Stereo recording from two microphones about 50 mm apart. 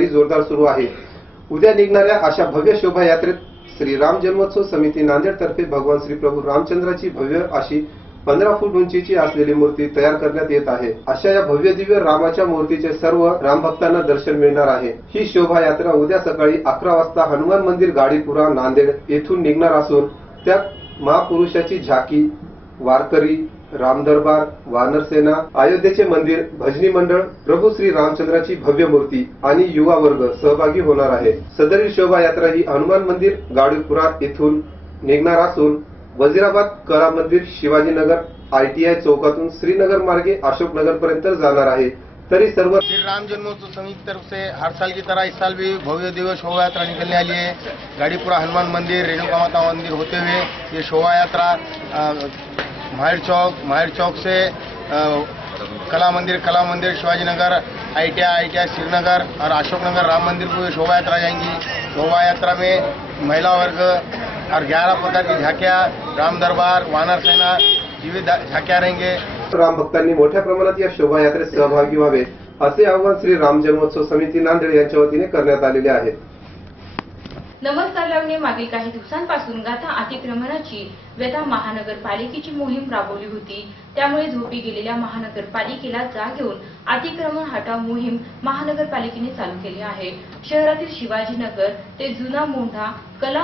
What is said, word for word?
जोरदार सुरू आहे। उद्या निघणाऱ्या अशा भव्य शोभायात्रेत श्री राम जन्मोत्सव समिती नांदेड तर्फे भगवान श्री प्रभू रामचंद्राची भव्य अशी पंधरा फूट उंचीची असलेली मूर्ती तयार करण्यात येत आहे। अशा या भव्य दिव्य रामाच्या मूर्तीचे सर्व राम भक्तांना दर्शन मिळणार आहे। ही शोभायात्रा उद्या सकाळी अकरा वाजता हनुमान मंदिर गाडीपुरा नांदेड येथून निघणार असून त्यात महापुरुषाची झाकी, वारकरी, रामदरबार, वानरसेना, अयोध्येचे मंदिर, भजनी मंडळ, प्रभू श्री रामचंद्राची भव्य मूर्ती आणि युवा वर्ग सहभागी होणार आहे। सदरील शोभायात्रा ही हनुमान मंदिर गाडीपुरा येथून निघणार असून वजीराबाद कला मंदिर, शिवाजीनगर, आयटीआय चौकातून श्रीनगर मार्गे अशोकनगर पर्यंत जाणार आहे। तरी सर्व श्री राम जन्मोत्सव समिति की तरफ से हर साल की तरह इस साल भी भव्य दिव्य शोभा यात्रा निकलने वाली है। गाड़ीपुरा हनुमान मंदिर, रेणुका माता मंदिर होते हुए ये शोभा यात्रा माहिर चौक माहिर चौक से कला मंदिर कला मंदिर शिवाजीनगर, आईटीआई आईटीआई श्रीनगर और अशोकनगर राम मंदिर को ये शोभा यात्रा जाएंगी। शोभा यात्रा में महिला वर्ग और ग्यारह प्रकार की झांकियां, राम दरबार, वानर सेना, जीवित झांकियां रहेंगे। राम भक्तांनी मोठ्या प्रमाणात या शोभायात्रेत सहभागी व्हावे असे आवाहन श्री राम जन्मोत्सव समिती नांदेड यांच्या वतीने करण्यात आलेले आहे। नमस्कार लावणे मागील काही दिवसांपासून गाथा अतिक्रमणाची व्यथा महानगरपालिकेची मोहीम राबवली होती। त्यामुळे झोपी गेलेल्या महानगरपालिकेला जाग घेऊन अतिक्रमण हटाव मोहीम महानगरपालिकेने चालू केली आहे। शहरातील शिवाजीनगर ते जुना मोंढा कला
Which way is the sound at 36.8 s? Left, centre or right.
Right.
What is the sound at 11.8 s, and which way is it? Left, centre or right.
A man's voice, centre.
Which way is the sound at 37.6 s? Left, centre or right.
Centre.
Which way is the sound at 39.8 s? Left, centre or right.
Centre.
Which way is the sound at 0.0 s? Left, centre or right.
Centre.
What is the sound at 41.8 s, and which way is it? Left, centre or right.
A man's voice, centre.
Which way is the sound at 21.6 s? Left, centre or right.
Right.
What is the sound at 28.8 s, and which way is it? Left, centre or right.
Speech, centre.